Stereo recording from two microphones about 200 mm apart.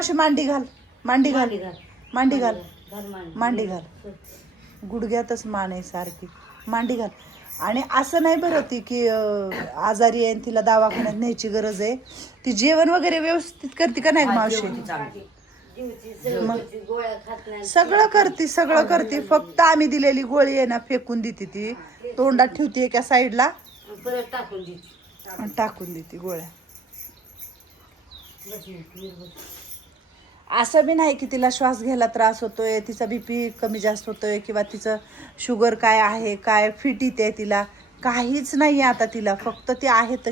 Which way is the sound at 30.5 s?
25° right (ahead or behind).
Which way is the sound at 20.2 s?
15° right (ahead or behind).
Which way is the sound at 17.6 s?
25° right (ahead or behind).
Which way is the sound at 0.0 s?
15° right (ahead or behind).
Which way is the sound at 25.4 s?
15° right (ahead or behind).